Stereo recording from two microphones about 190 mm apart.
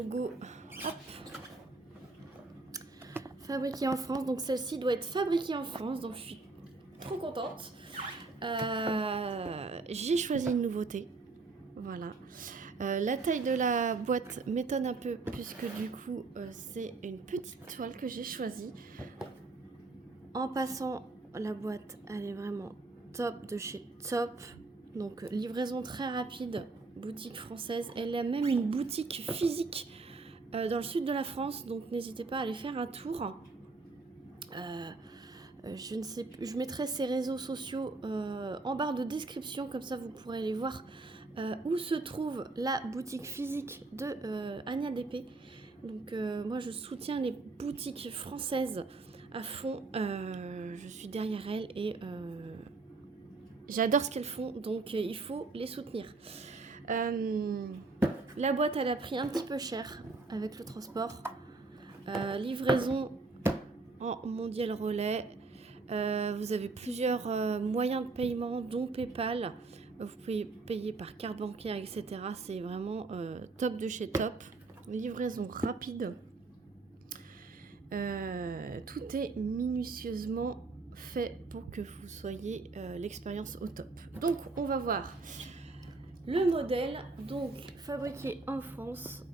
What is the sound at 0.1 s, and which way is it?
A woman's voice, 35° right (ahead or behind).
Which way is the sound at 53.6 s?
45° right (ahead or behind).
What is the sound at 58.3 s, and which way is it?
A woman's voice, 35° right (ahead or behind).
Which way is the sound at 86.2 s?
30° right (ahead or behind).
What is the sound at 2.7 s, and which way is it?
A woman's voice, 15° right (ahead or behind).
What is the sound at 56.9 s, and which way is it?
Speech, 45° right (ahead or behind).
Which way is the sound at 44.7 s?
25° right (ahead or behind).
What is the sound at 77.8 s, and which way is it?
A woman's voice, 50° right (ahead or behind).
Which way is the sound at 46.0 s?
25° right (ahead or behind).